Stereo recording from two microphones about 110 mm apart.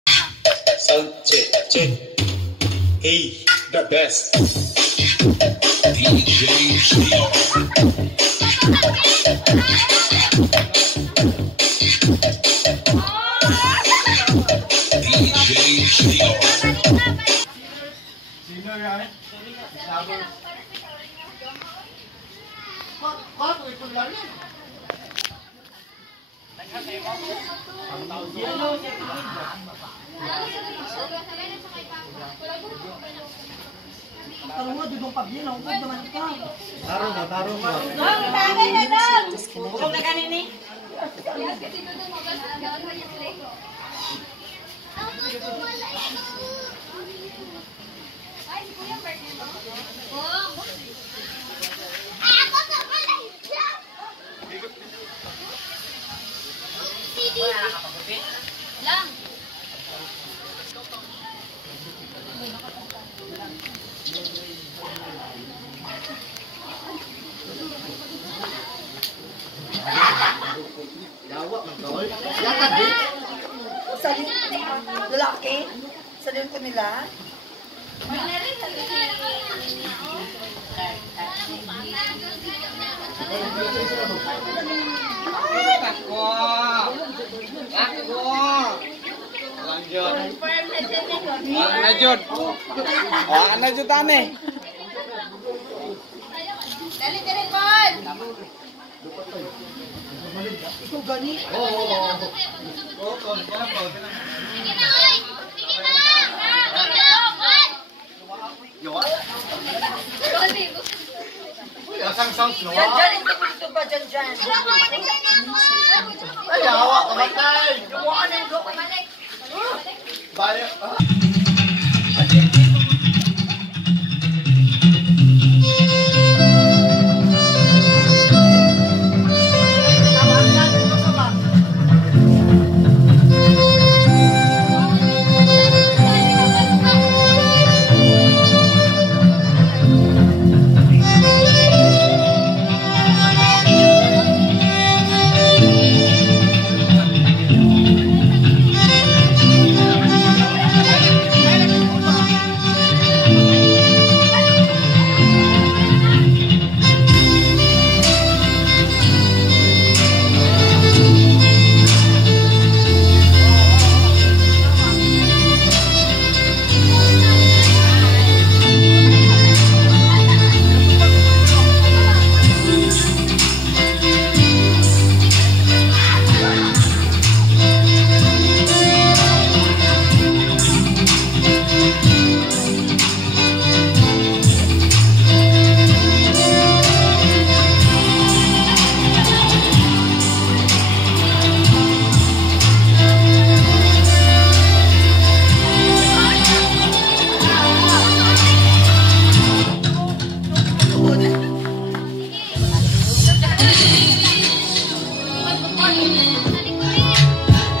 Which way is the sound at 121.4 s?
30° left (ahead or behind).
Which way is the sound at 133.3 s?
30° left (ahead or behind).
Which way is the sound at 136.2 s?
35° left (ahead or behind).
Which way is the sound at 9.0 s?
60° left (ahead or behind).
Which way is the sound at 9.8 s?
55° left (ahead or behind).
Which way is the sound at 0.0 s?
65° left (ahead or behind).